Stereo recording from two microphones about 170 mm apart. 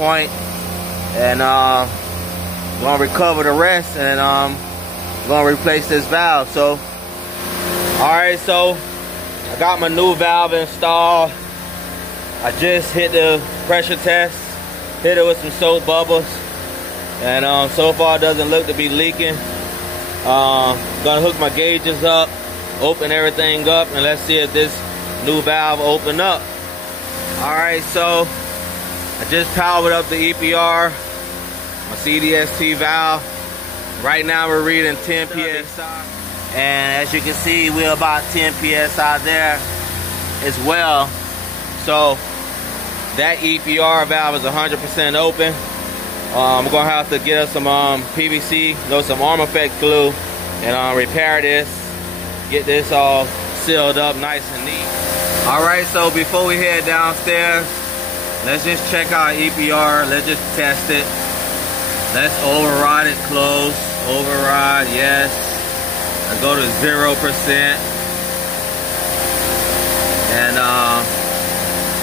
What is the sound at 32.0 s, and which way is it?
Speech, 15° right (ahead or behind).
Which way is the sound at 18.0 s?
20° right (ahead or behind).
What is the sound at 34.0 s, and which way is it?
Speech, 5° right (ahead or behind).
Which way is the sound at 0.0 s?
15° right (ahead or behind).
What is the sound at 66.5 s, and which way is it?
Speech, 10° right (ahead or behind).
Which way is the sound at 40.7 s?
5° right (ahead or behind).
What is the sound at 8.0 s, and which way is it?
Speech, 15° right (ahead or behind).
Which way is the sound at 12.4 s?
10° right (ahead or behind).